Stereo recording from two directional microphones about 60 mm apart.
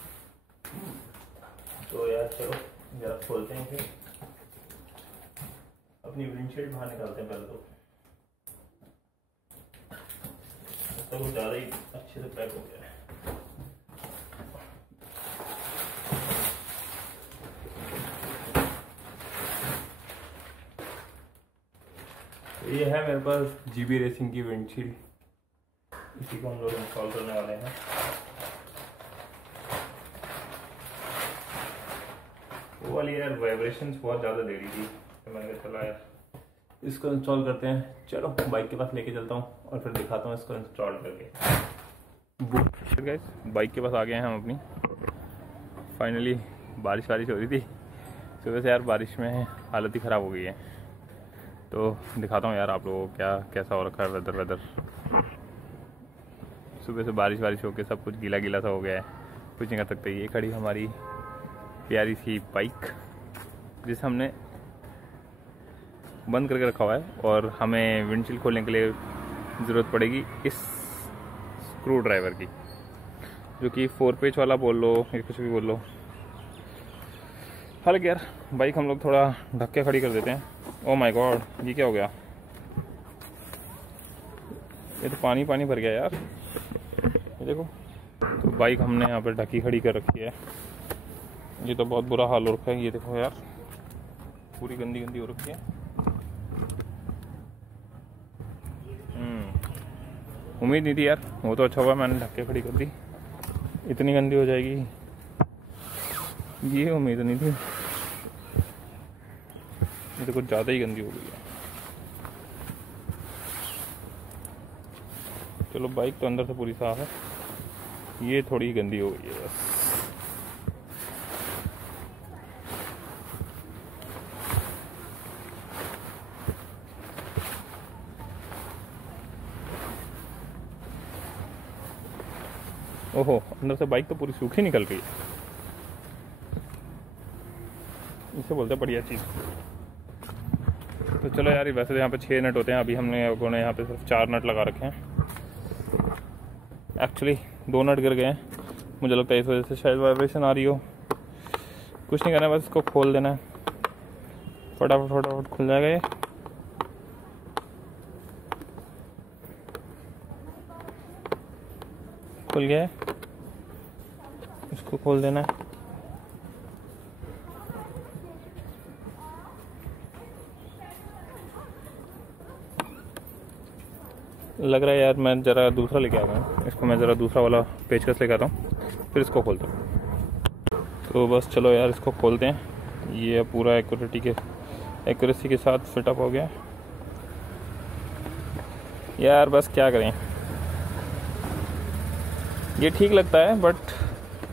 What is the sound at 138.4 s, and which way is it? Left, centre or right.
Speech, centre.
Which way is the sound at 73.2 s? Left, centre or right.
Centre.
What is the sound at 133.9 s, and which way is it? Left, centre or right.
Speech, centre.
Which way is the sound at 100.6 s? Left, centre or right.
Centre.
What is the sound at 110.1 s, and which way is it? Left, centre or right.
Speech, centre.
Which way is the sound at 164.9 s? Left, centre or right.
Centre.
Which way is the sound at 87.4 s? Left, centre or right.
Right.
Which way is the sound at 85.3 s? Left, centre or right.
Centre.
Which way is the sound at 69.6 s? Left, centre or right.
Centre.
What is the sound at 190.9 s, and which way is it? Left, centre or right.
Vehicle, centre.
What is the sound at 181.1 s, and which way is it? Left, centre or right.
Speech, centre.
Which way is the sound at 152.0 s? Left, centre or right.
Centre.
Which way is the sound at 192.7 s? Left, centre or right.
Centre.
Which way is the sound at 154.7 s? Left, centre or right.
Centre.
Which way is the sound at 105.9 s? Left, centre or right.
Centre.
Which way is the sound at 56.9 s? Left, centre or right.
Centre.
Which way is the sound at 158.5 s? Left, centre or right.
Centre.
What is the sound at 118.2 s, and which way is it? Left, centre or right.
Speech, centre.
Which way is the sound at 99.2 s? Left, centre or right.
Centre.